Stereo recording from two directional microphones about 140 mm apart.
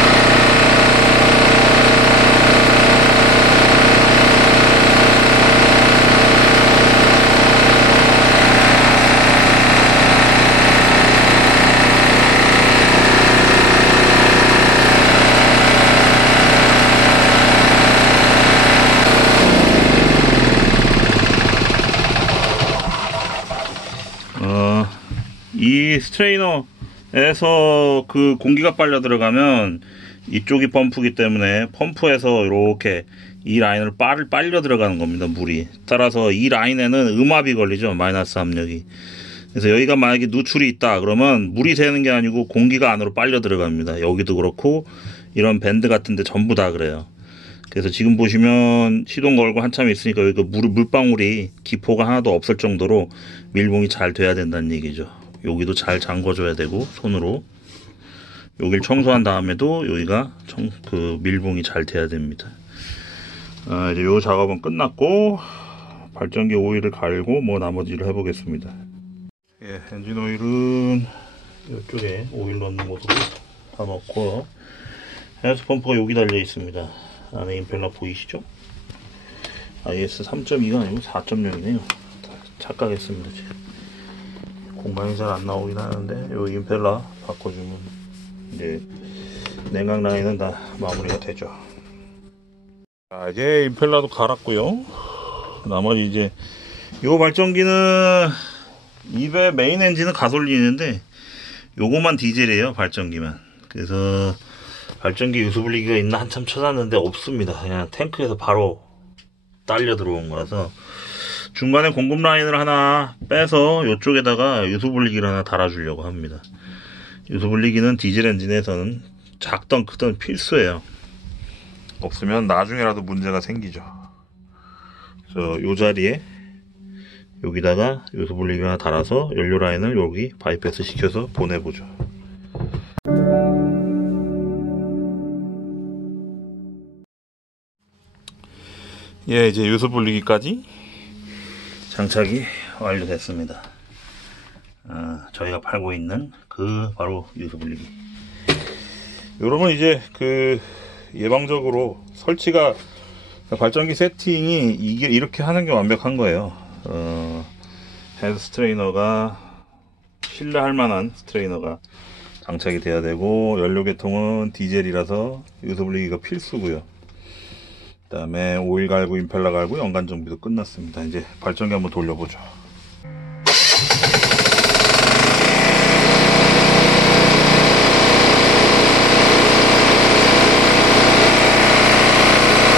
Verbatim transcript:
이 스트레이너에서 그 공기가 빨려 들어가면 이쪽이 펌프기 때문에 펌프에서 이렇게 이 라인을 빨, 빨려 들어가는 겁니다. 물이. 따라서 이 라인에는 음압이 걸리죠. 마이너스 압력이. 그래서 여기가 만약에 누출이 있다 그러면 물이 새는 게 아니고 공기가 안으로 빨려 들어갑니다. 여기도 그렇고 이런 밴드 같은데 전부 다 그래요. 그래서 지금 보시면 시동 걸고 한참 있으니까 여기 물, 물방울이 기포가 하나도 없을 정도로 밀봉이 잘 돼야 된다는 얘기죠. 여기도 잘 잠궈줘야 되고 손으로 여기를 청소한 다음에도 여기가 청, 그 밀봉이 잘 돼야 됩니다. 아, 이제 요 작업은 끝났고 발전기 오일을 갈고 뭐 나머지를 해보겠습니다. 예, 엔진 오일은 이쪽에 오일 넣는 곳으로 다 넣고 하이어스 펌프가 여기 달려 있습니다. 안에 임펠러 보이시죠? 아이에스 삼 점 이가 아니고 사 점 영이네요. 착각했습니다. 지금 공방이 잘 안 나오긴 하는데 요 임펠러 바꿔주면 이제 냉각 라인은 다 마무리가 되죠. 자, 이제 임펠러도 갈았고요. 나머지 이제 요 발전기는 입에 메인 엔진은 가솔린인데 요거만 디젤이에요. 발전기만. 그래서 발전기 유수분리기가 있나 한참 찾았는데 없습니다. 그냥 탱크에서 바로 딸려 들어온 거라서 중간에 공급 라인을 하나 빼서 이쪽에다가 유수분리기를 하나 달아주려고 합니다. 유수분리기는 디젤 엔진에서는 작던 크던 필수예요. 없으면 나중에라도 문제가 생기죠. 그래서 요 자리에 여기다가 유수분리기 하나 달아서 연료 라인을 여기 바이패스 시켜서 보내보죠. 예, 이제 유수분리기까지 장착이 완료됐습니다. 아, 저희가 팔고 있는 그 바로 유수분리기. 여러분 이제 그 예방적으로 설치가 발전기 세팅이 이게 이렇게 하는 게 완벽한 거예요. 어, 헤드 스트레이너가 신뢰할 만한 스트레이너가 장착이 돼야 되고 연료계통은 디젤이라서 유수분리기가 필수고요. 그 다음에 오일 갈고 임펠러 갈고 연간 정비도 끝났습니다. 이제 발전기 한번 돌려보죠.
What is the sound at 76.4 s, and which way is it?
Speech, 30° left (ahead or behind).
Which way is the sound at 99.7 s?
30° right (ahead or behind).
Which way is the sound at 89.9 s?
30° left (ahead or behind).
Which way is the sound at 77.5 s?
15° left (ahead or behind).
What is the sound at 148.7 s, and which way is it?
Speech, 20° right (ahead or behind).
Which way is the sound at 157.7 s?
Centre (ahead or behind).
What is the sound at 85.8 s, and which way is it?
Speech, 5° right (ahead or behind).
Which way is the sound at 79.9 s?
25° left (ahead or behind).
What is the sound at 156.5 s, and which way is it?
Speech, 10° right (ahead or behind).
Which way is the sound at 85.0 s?
10° left (ahead or behind).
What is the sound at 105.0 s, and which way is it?
Speech, 5° left (ahead or behind).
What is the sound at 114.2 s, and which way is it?
Speech, 5° right (ahead or behind).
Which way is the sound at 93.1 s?
20° right (ahead or behind).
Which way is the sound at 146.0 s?
10° left (ahead or behind).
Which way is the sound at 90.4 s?
15° left (ahead or behind).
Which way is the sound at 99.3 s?
40° right (ahead or behind).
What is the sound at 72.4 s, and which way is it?
Speech, 35° left (ahead or behind).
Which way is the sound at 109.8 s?
Centre (ahead or behind).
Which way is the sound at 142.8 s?
Centre (ahead or behind).